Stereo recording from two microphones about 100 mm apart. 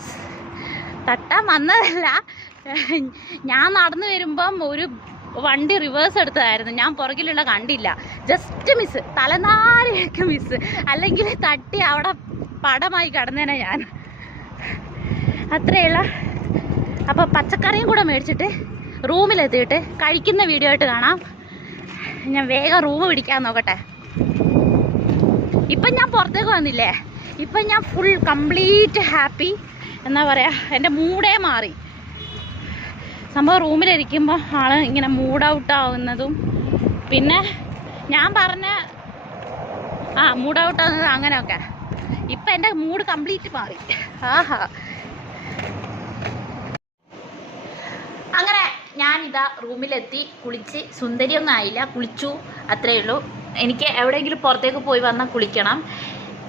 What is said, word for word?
തട്ടാൻ വന്നതല്ല, ഞാൻ നടന്നു വരുമ്പം ഒരു വണ്ടി റിവേഴ്സ് എടുത്തതായിരുന്നു, ഞാൻ പുറകിലുള്ള കണ്ടില്ല, ജസ്റ്റ് മിസ്, തലനാരിയൊക്കെ മിസ്, അല്ലെങ്കിൽ തട്ടി അവിടെ പടമായി കിടന്നേനെ ഞാൻ, അത്രയുള്ള. അപ്പോൾ പച്ചക്കറിയും കൂടെ മേടിച്ചിട്ട് റൂമിലെത്തിയിട്ട് കഴിക്കുന്ന വീഡിയോ ആയിട്ട് കാണാം. ഞാൻ വേഗം റൂം പിടിക്കാൻ നോക്കട്ടെ. ഇപ്പം ഞാൻ പുറത്തേക്ക് വന്നില്ലേ, ഇപ്പം ഞാൻ ഫുൾ കംപ്ലീറ്റ് ഹാപ്പി എന്താ പറയുക, എൻ്റെ മൂഡേ മാറി. സംഭവം റൂമിലിരിക്കുമ്പോൾ ആൾ ഇങ്ങനെ മൂഡ് ഔട്ട് ആവുന്നതും, പിന്നെ ഞാൻ പറഞ്ഞ ആ മൂഡ് ഔട്ട് ആവുന്നത് അങ്ങനെയൊക്കെ. ഇപ്പം എൻ്റെ മൂഡ് കംപ്ലീറ്റ് മാറി. ആഹാ, അങ്ങനെ ഞാനിതാ റൂമിലെത്തി, കുളിച്ച്, സുന്ദരിയൊന്നും ആയില്ല, കുളിച്ചു, അത്രയേ ഉള്ളൂ. എനിക്ക് എവിടെയെങ്കിലും പുറത്തേക്ക് പോയി വന്നാൽ കുളിക്കണം.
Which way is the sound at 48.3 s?
30° left (ahead or behind).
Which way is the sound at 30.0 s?
45° left (ahead or behind).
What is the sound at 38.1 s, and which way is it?
A woman's voice, 40° left (ahead or behind).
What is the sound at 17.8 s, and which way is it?
A woman's voice, 40° left (ahead or behind).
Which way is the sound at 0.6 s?
40° left (ahead or behind).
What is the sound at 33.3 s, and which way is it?
A woman's voice, 40° left (ahead or behind).